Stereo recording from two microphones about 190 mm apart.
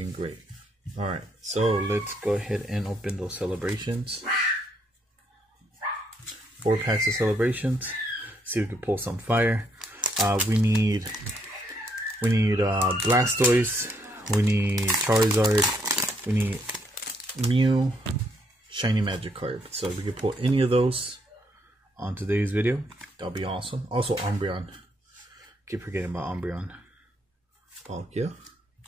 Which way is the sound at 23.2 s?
25° right (ahead or behind).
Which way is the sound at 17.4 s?
25° right (ahead or behind).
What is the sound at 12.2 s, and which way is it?
Speech, 15° right (ahead or behind).